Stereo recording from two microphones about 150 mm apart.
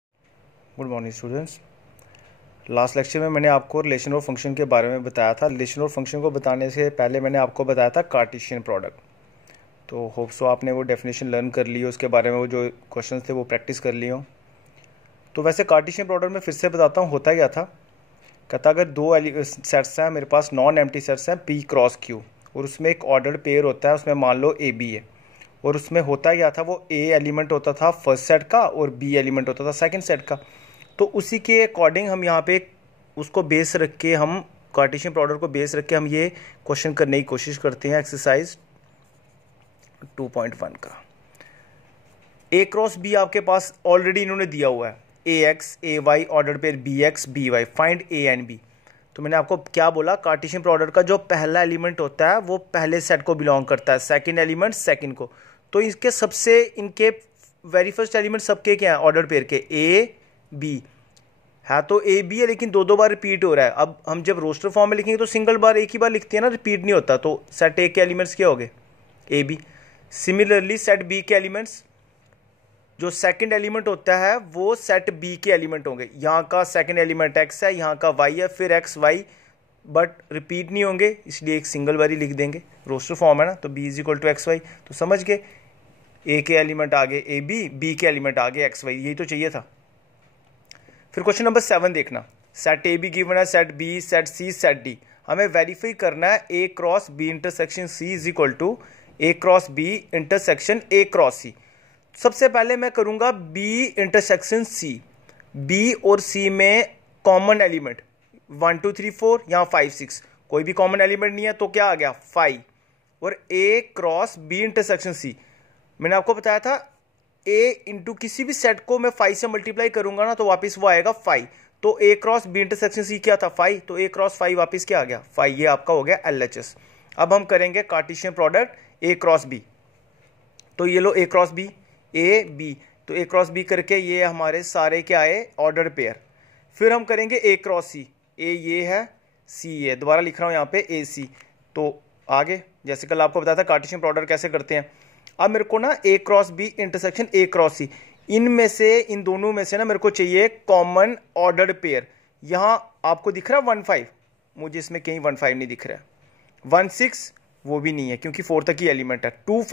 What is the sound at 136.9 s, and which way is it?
Speech, 25° left (ahead or behind).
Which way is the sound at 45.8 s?
20° left (ahead or behind).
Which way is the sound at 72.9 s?
15° left (ahead or behind).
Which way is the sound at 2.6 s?
30° left (ahead or behind).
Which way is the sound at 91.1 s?
20° left (ahead or behind).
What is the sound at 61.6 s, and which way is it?
A man's voice, 20° left (ahead or behind).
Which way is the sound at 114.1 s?
20° left (ahead or behind).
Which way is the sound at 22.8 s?
25° left (ahead or behind).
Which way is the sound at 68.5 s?
15° left (ahead or behind).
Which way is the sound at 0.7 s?
30° left (ahead or behind).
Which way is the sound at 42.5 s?
25° left (ahead or behind).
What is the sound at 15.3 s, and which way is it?
Speech, 30° left (ahead or behind).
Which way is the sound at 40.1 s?
20° left (ahead or behind).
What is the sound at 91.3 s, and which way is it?
Speech, 20° left (ahead or behind).